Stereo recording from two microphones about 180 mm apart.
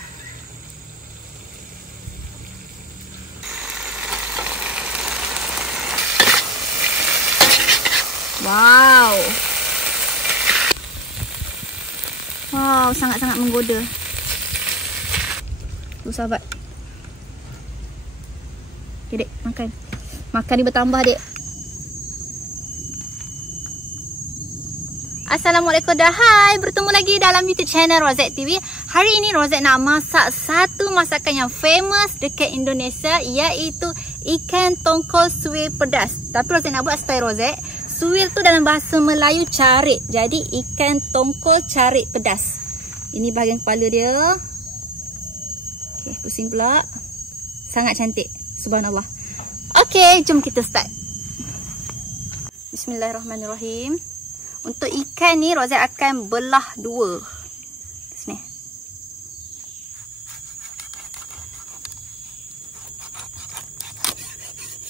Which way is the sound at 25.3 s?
Centre (ahead or behind).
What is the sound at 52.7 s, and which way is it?
A child's voice, 15° right (ahead or behind).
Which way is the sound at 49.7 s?
35° right (ahead or behind).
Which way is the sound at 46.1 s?
50° right (ahead or behind).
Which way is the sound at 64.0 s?
5° right (ahead or behind).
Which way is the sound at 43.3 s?
45° right (ahead or behind).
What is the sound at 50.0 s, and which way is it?
Speech, 20° right (ahead or behind).